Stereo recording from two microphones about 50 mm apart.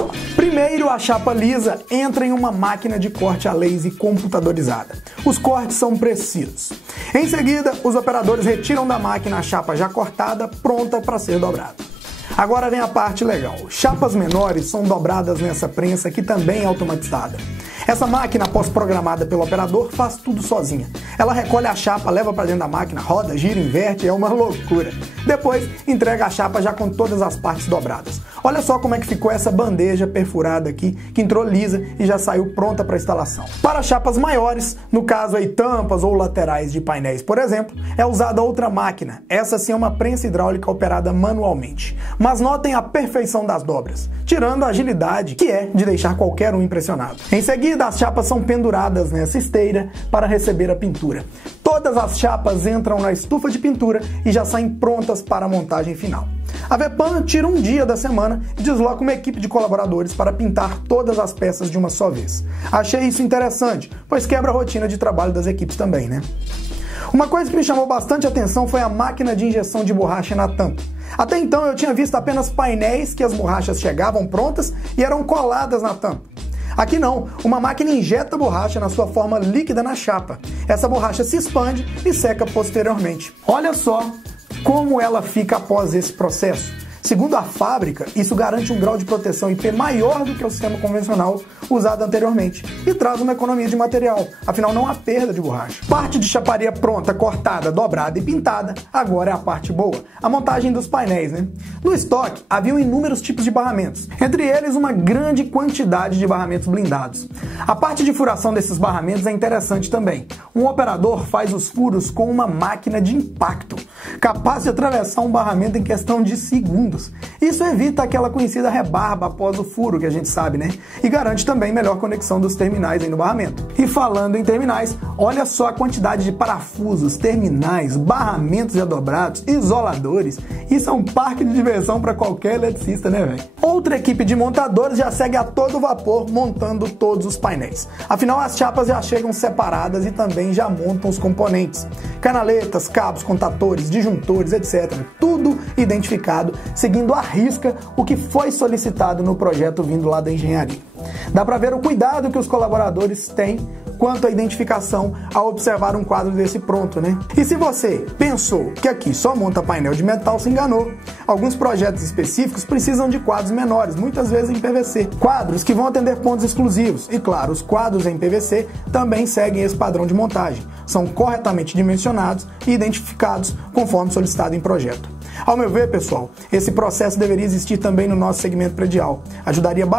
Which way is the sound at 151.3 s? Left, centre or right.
Centre.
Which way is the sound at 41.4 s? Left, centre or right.
Centre.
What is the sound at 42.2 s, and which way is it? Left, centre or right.
Speech, centre.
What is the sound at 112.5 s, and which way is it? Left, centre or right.
Speech, centre.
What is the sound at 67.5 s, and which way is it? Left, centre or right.
Speech, centre.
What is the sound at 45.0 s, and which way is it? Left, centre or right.
A woman's voice, centre.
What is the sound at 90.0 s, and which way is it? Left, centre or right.
Speech, centre.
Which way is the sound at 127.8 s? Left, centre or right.
Centre.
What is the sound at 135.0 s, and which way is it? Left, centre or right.
Speech, centre.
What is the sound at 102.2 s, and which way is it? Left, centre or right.
Speech, centre.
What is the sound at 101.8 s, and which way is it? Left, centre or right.
Speech, centre.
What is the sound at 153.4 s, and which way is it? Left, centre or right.
Speech, centre.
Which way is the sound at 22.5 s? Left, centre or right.
Centre.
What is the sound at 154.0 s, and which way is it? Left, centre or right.
Speech, centre.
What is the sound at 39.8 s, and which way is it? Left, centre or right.
Speech, centre.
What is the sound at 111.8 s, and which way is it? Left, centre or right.
Speech, centre.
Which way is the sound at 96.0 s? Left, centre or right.
Centre.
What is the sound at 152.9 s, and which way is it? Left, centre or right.
Speech, centre.